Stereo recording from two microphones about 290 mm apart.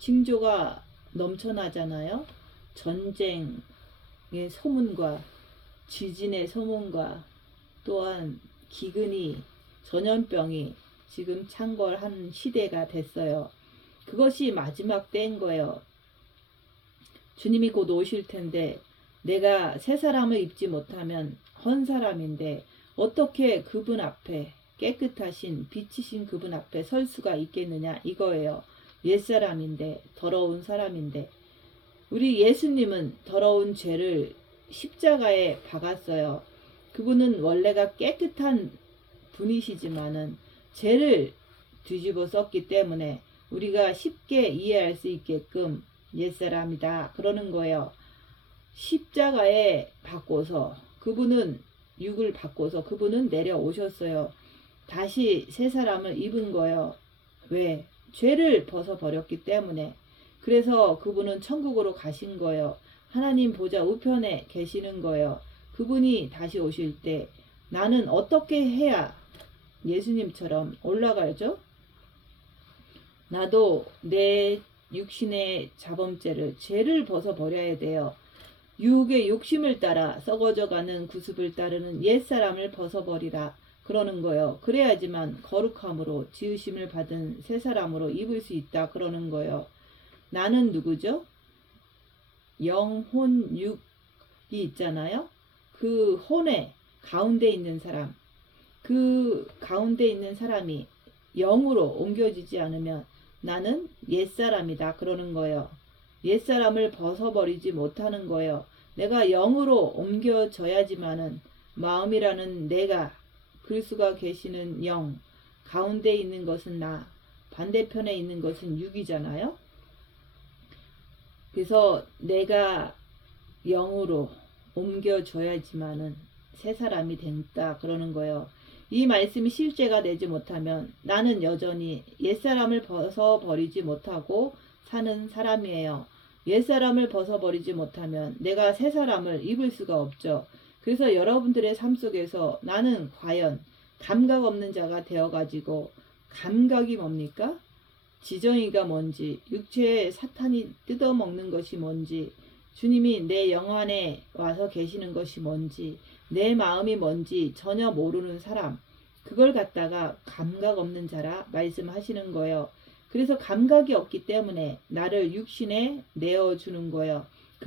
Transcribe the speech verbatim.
징조가 넘쳐나잖아요. 전쟁의 소문과 지진의 소문과 또한 기근이, 전염병이 지금 창궐한 시대가 됐어요. 그것이 마지막 때인 거예요. 주님이 곧 오실 텐데 내가 새 사람을 입지 못하면 헌 사람인데 어떻게 그분 앞에, 깨끗하신 빛이신 그분 앞에 설 수가 있겠느냐 이거예요. 옛사람인데, 더러운 사람인데. 우리 예수님은 더러운 죄를 십자가에 박았어요. 그분은 원래가 깨끗한 분이시지만은 죄를 뒤집어 썼기 때문에 우리가 쉽게 이해할 수 있게끔 옛사람이다 그러는 거예요. 십자가에 박고서 그분은 육을 받고서 그분은 내려오셨어요. 다시 새 사람을 입은 거예요. 왜? 죄를 벗어버렸기 때문에. 그래서 그분은 천국으로 가신 거예요. 하나님 보좌 우편에 계시는 거예요. 그분이 다시 오실 때 나는 어떻게 해야 예수님처럼 올라가죠? 나도 내 육신의 자범죄를, 죄를 벗어버려야 돼요. 유혹의 욕심을 따라 썩어져가는 구습을 따르는 옛사람을 벗어버리라 그러는 거예요. 그래야지만 거룩함으로 지으심을 받은 새 사람으로 입을 수 있다 그러는 거예요. 나는 누구죠? 영혼, 육이 있잖아요. 그 혼의 가운데 있는 사람, 그 가운데 있는 사람이 영으로 옮겨지지 않으면 나는 옛사람이다 그러는 거예요. 옛사람을 벗어버리지 못하는 거예요. 내가 영으로 옮겨져야지만은 마음이라는 내가, 그리스도가 계시는 영, 가운데 있는 것은 나, 반대편에 있는 것은 육이잖아요. 그래서 내가 영으로 옮겨져야지만은 새 사람이 된다 그러는 거예요. 이 말씀이 실제가 되지 못하면 나는 여전히 옛사람을 벗어버리지 못하고 사는 사람이에요. 옛사람을 벗어버리지 못하면 내가 새 사람을 입을 수가 없죠. 그래서 여러분들의 삶 속에서 나는 과연 감각 없는 자가 되어가지고, 감각이 뭡니까? 지정의가 뭔지, 육체의 사탄이 뜯어먹는 것이 뭔지, 주님이 내 영 안에 와서 계시는 것이 뭔지, 내 마음이 뭔지 전혀 모르는 사람, 그걸 갖다가 감각 없는 자라 말씀하시는 거예요. 그래서 감각이 없기 때문에 나를 육신에 내어주는 거예요.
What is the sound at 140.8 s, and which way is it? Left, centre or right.
Speech, right.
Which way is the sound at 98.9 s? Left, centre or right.
Right.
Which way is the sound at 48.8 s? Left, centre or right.
Right.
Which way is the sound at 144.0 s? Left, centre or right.
Right.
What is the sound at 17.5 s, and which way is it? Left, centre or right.
Speech, right.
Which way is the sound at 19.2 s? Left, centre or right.
Right.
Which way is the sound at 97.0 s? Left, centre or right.
Right.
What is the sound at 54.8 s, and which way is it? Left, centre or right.
Speech, right.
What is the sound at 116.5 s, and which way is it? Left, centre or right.
Speech, right.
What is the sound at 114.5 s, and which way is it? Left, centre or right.
Speech, right.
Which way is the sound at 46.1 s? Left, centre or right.
Right.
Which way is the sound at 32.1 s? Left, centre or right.
Right.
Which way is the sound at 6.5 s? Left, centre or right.
Right.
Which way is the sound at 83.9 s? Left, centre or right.
Right.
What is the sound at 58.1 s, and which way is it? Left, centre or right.
Speech, right.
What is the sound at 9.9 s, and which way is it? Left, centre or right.
Speech, right.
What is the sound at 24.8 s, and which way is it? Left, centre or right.
Speech, right.